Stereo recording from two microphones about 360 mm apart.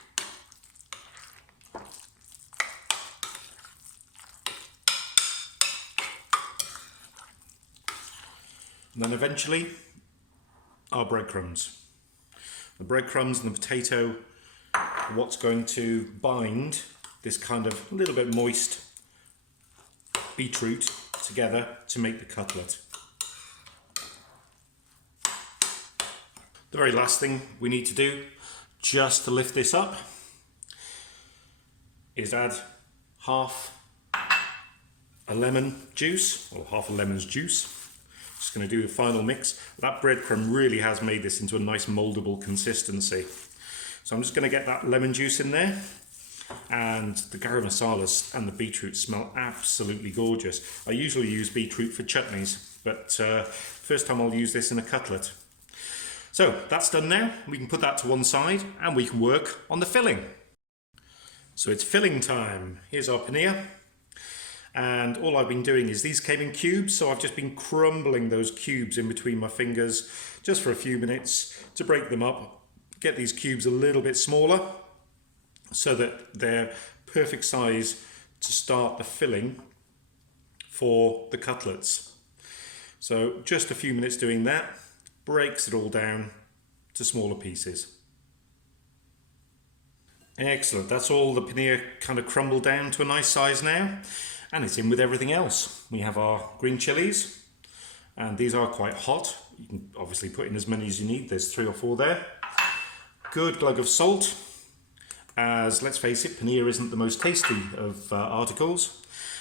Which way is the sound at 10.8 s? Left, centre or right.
Centre.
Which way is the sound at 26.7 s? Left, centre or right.
Left.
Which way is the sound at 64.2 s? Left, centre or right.
Left.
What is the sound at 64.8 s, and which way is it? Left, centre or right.
Speech, left.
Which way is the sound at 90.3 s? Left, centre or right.
Centre.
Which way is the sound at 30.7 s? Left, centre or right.
Centre.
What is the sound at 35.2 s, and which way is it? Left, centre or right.
Speech, left.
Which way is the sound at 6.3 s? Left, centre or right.
Centre.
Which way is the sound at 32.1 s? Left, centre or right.
Centre.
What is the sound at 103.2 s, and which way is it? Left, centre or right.
Speech, centre.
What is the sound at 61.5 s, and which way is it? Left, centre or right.
Speech, left.